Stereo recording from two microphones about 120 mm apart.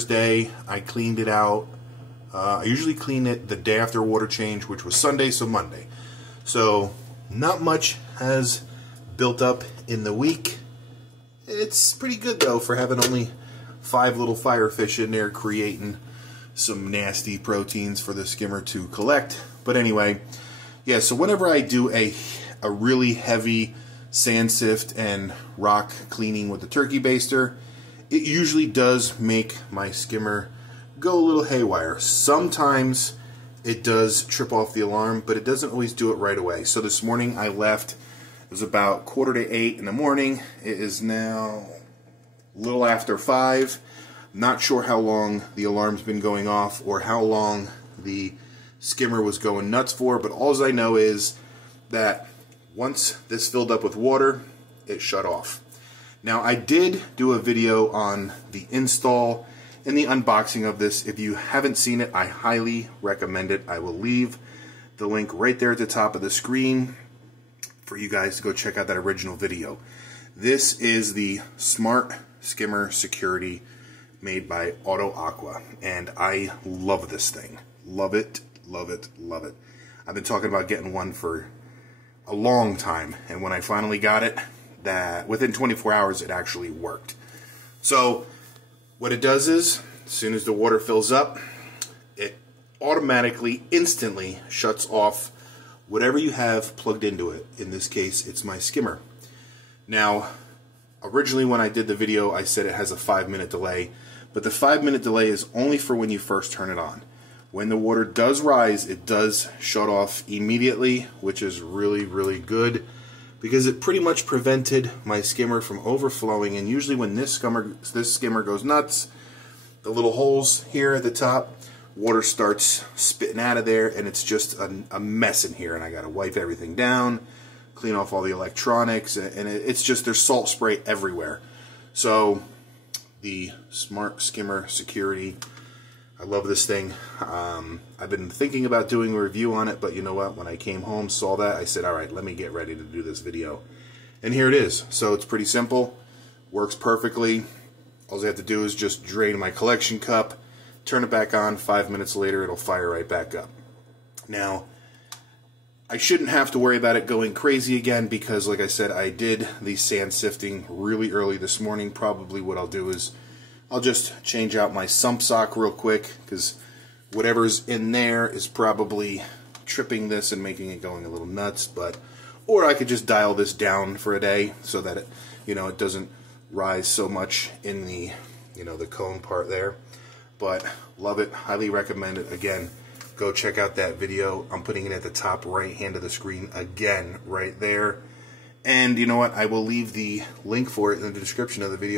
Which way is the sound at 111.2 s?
10° left (ahead or behind).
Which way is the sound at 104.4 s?
50° left (ahead or behind).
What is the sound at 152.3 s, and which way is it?
Speech, 20° left (ahead or behind).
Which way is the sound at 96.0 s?
45° left (ahead or behind).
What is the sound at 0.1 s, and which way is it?
Speech, 45° left (ahead or behind).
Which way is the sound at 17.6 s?
35° left (ahead or behind).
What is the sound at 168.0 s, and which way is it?
Speech, 25° left (ahead or behind).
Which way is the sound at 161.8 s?
15° left (ahead or behind).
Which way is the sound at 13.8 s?
35° left (ahead or behind).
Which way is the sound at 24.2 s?
45° left (ahead or behind).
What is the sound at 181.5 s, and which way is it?
Speech, 40° left (ahead or behind).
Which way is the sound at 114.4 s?
40° left (ahead or behind).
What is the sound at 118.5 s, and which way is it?
Speech, 5° left (ahead or behind).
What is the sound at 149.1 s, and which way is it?
Speech, 40° left (ahead or behind).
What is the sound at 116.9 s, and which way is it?
Speech, 30° left (ahead or behind).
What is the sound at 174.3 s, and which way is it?
Speech, 15° left (ahead or behind).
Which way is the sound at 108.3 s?
35° left (ahead or behind).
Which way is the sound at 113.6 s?
25° left (ahead or behind).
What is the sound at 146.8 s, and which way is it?
Speech, 40° left (ahead or behind).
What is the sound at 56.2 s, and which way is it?
Speech, 35° left (ahead or behind).